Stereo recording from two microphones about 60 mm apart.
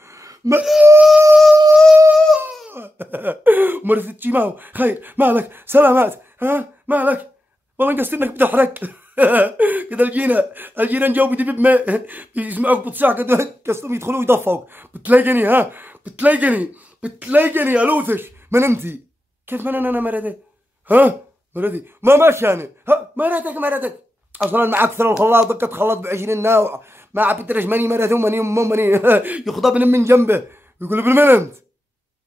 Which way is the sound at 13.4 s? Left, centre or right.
Right.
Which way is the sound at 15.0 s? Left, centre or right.
Right.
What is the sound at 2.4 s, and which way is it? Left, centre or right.
Speech, right.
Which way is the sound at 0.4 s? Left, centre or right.
Right.